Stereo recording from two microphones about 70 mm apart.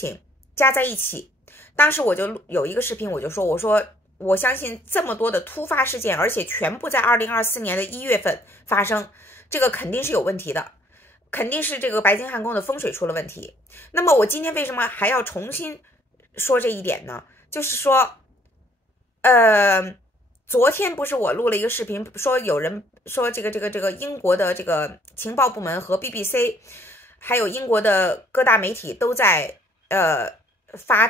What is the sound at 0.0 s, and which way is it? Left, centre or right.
A woman's voice, left.